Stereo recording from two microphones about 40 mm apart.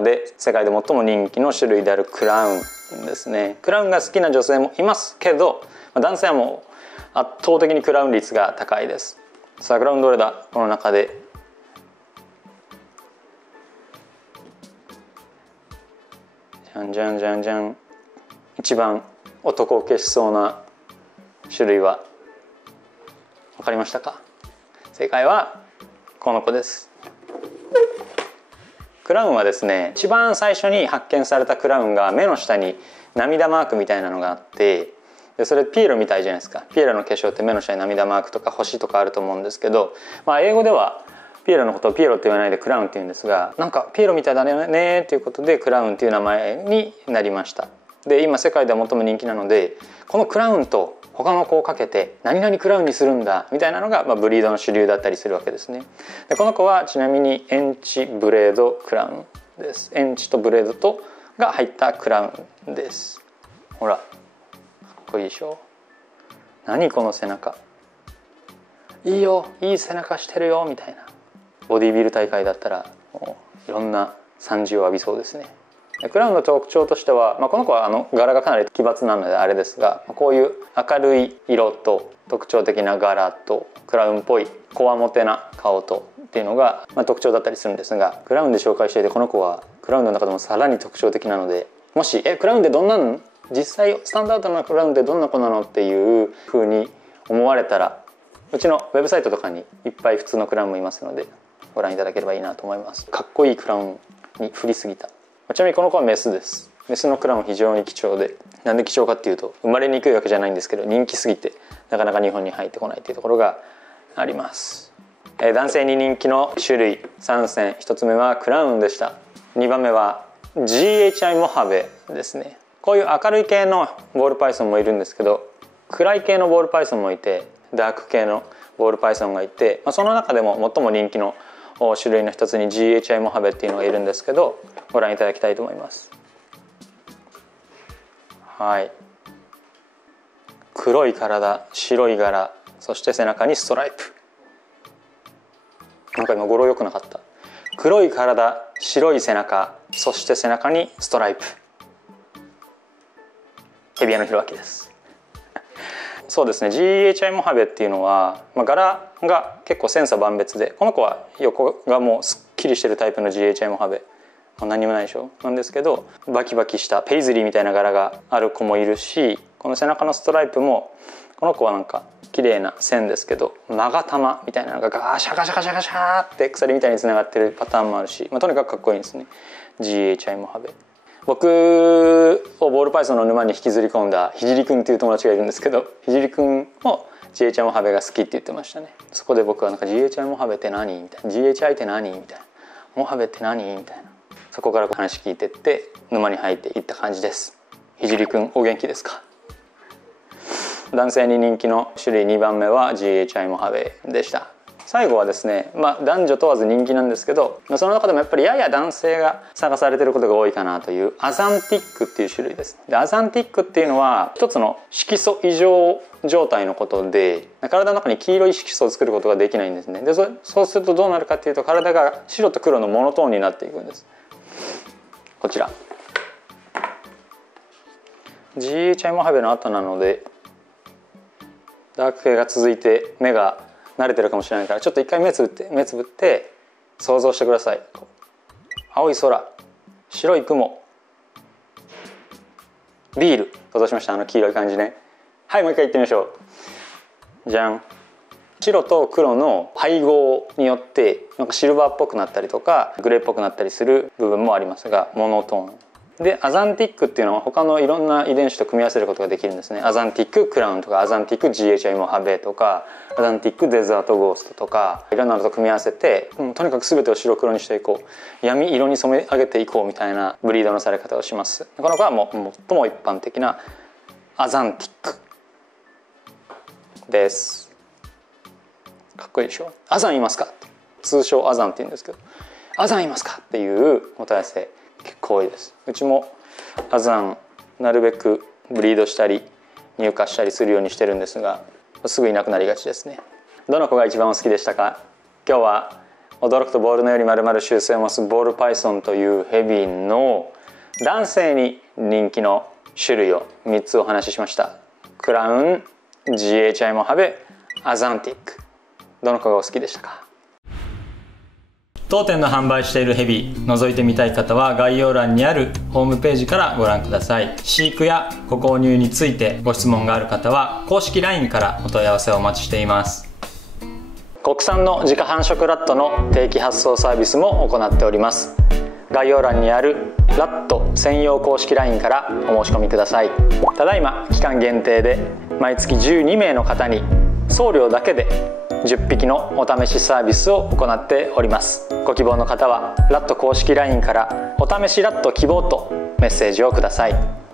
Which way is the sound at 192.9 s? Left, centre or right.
Right.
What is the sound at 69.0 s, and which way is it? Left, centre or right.
Speech, right.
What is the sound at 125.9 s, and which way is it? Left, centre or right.
Speech, right.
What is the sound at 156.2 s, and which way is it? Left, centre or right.
Speech, right.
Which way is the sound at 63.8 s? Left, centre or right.
Right.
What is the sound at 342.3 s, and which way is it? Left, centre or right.
Speech, right.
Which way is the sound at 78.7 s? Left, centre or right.
Right.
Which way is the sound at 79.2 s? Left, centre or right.
Right.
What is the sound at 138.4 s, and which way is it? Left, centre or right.
Music, right.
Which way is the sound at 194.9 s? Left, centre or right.
Centre.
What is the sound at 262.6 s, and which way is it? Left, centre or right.
Speech, right.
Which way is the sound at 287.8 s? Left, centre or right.
Centre.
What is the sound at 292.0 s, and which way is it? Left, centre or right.
Speech, centre.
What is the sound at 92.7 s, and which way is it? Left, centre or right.
Speech, right.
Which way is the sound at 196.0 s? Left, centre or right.
Right.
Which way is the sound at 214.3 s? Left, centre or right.
Right.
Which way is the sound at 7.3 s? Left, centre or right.
Right.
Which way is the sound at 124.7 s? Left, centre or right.
Right.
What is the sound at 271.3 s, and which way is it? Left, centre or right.
Speech, right.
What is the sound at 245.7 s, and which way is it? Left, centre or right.
Speech, centre.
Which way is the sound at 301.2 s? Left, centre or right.
Centre.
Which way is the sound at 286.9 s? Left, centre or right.
Right.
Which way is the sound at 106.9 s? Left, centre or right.
Centre.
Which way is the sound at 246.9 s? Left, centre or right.
Right.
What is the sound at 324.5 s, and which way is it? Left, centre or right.
Speech, centre.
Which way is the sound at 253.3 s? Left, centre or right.
Right.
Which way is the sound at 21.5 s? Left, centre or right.
Right.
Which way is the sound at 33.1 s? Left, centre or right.
Centre.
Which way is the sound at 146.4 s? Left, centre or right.
Right.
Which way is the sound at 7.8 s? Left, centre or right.
Centre.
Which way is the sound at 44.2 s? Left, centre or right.
Centre.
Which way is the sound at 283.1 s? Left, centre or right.
Centre.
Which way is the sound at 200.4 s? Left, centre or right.
Right.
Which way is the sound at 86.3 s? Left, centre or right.
Right.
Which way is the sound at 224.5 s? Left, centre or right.
Right.